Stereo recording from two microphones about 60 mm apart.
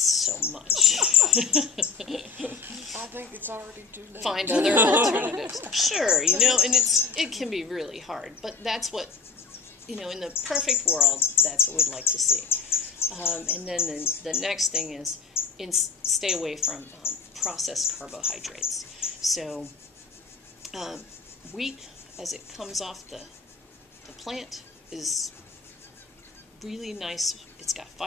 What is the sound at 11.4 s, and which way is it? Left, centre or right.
Speech, left.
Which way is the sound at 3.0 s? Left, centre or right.
Right.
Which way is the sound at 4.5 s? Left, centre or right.
Right.